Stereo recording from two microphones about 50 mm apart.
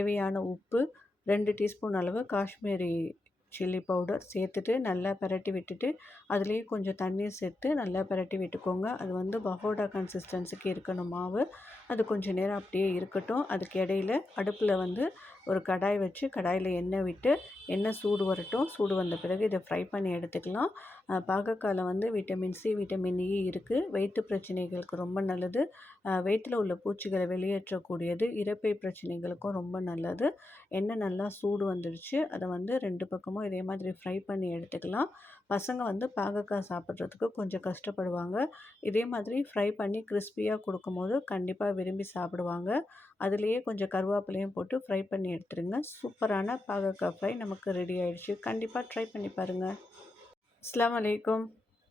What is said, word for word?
தேவையான உப்பு, ரெண்டு டீஸ்பூன் அளவு காஷ்மீரி சில்லி பவுடர் சேர்த்துட்டு நல்லா பிரட்டி விட்டுட்டு அதுலேயே கொஞ்சம் தண்ணீர் சேர்த்து நல்லா பிரட்டி விட்டுக்கோங்க. அது வந்து பகோடா கன்சிஸ்டன்சிக்கு இருக்கணும் மாவு. அது கொஞ்சம் நேரம் அப்படியே இருக்கட்டும். அதுக்கு இடையில் அடுப்பில் வந்து ஒரு கடாய் வச்சு கடாயில் எண்ணெய் விட்டு எண்ணெய் சூடு வரட்டும். சூடு வந்த பிறகு இதை ஃப்ரை பண்ணி எடுத்துக்கலாம். பாகக்காயில் வந்து விட்டமின் சி, விட்டமின் இ இருக்குது. வயிற்று பிரச்சனைகளுக்கு ரொம்ப நல்லது. வயிற்றில் உள்ள பூச்சிகளை வெளியேற்றக்கூடியது. இரைப்பை பிரச்சனைகளுக்கும் ரொம்ப நல்லது. எண்ணெய் நல்லா சூடு வந்துடுச்சு. அதை வந்து ரெண்டு பக்கமும் இதே மாதிரி ஃப்ரை பண்ணி எடுத்துக்கலாம். பசங்க வந்து பாகக்காய் சாப்பிட்றதுக்கு கொஞ்சம் கஷ்டப்படுவாங்க. இதே மாதிரி ஃப்ரை பண்ணி கிறிஸ்பியாக கொடுக்கும்போது கண்டிப்பாக விரும்பி சாப்பிடுவாங்க. அதுலேயே கொஞ்சம் கருவேப்பிலையும் போட்டு ஃப்ரை பண்ணி எடுத்துருங்க. சூப்பரான பாகக்காய் ஃப்ரை நமக்கு ரெடி ஆகிடுச்சு. கண்டிப்பாக ட்ரை பண்ணி பாருங்கள். அஸ்ஸலாமு அலைக்கும்.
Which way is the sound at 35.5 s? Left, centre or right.
Left.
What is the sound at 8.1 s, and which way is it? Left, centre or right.
Speech, left.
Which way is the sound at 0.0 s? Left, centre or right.
Left.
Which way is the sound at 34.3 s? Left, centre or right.
Left.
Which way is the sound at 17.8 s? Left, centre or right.
Left.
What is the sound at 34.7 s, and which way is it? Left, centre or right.
Speech, left.